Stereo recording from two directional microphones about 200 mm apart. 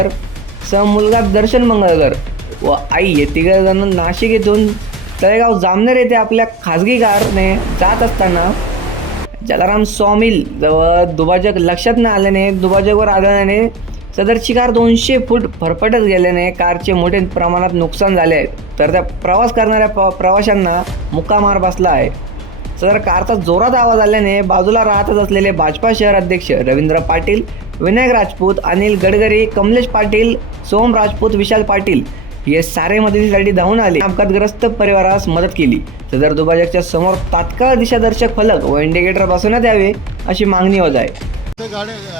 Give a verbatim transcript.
सह मुलगा दर्शन मंगळकर व आई हे तिघ जण नाशिक येथून तळेगाव जामनेर येथे आपल्या खाजगी कारने जात असताना जलाराम सॉमिल जवळ दुभाजक लक्षात न आल्याने दुभाजकवर आदळल्याने सदरची कार दोनशे फूट फरफटत गेल्याने कारचे मोठे प्रमाणात नुकसान झाले आहे, तर त्या प्रवास करणाऱ्या प्रवाशांना मुक्का मार बसला आहे. सदर कारचा जोरात आवाज आल्याने बाजूला राहतच असलेले भाजपा शहर अध्यक्ष रवींद्र पाटील, विनायक राजपूत, अनिल गडकरी, कमलेश पाटील, सोम राजपूत, विशाल पाटील हे सारे मदतीसाठी धावून आले. अपघातग्रस्त परिवारास मदत केली. सदर दुभाजकच्या समोर तात्काळ दिशादर्शक फलक व इंडिकेटर बसवण्यात यावे अशी मागणी होत आहे.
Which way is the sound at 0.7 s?
40° right (ahead or behind).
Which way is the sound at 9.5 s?
40° right (ahead or behind).